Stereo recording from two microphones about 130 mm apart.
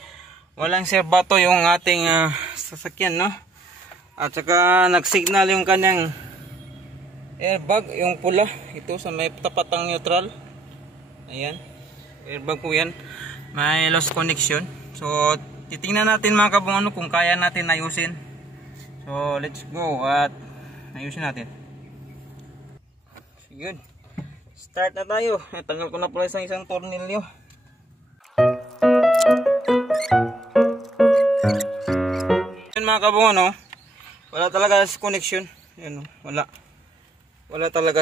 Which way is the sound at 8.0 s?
75° right (ahead or behind).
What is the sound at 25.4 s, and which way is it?
Speech, 15° right (ahead or behind).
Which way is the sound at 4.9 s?
5° right (ahead or behind).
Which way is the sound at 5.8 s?
20° right (ahead or behind).